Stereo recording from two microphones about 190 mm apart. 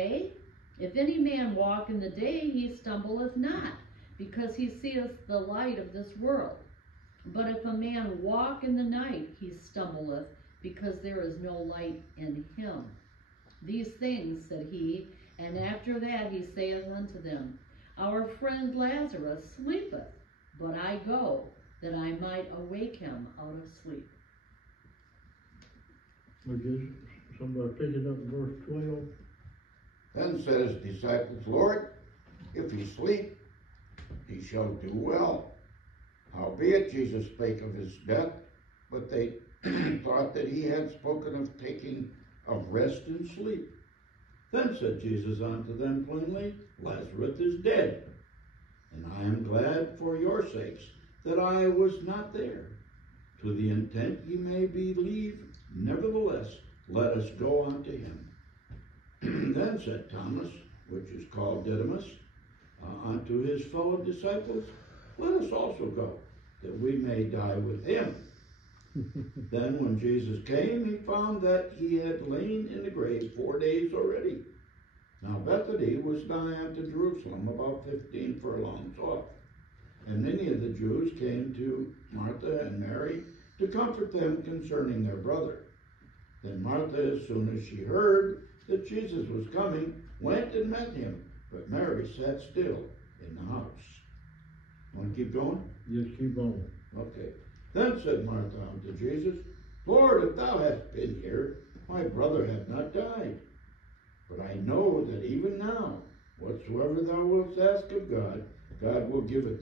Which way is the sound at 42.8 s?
40° left (ahead or behind).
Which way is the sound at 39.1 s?
75° left (ahead or behind).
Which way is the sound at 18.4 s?
50° left (ahead or behind).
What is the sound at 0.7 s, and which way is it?
Speech, 50° left (ahead or behind).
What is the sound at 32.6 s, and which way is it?
A man's voice, 40° left (ahead or behind).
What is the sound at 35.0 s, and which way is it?
A man's voice, 75° left (ahead or behind).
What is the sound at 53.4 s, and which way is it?
Speech, 40° left (ahead or behind).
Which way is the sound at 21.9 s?
50° left (ahead or behind).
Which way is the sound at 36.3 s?
75° left (ahead or behind).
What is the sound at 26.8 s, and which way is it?
A man's voice, centre (ahead or behind).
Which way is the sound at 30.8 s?
75° left (ahead or behind).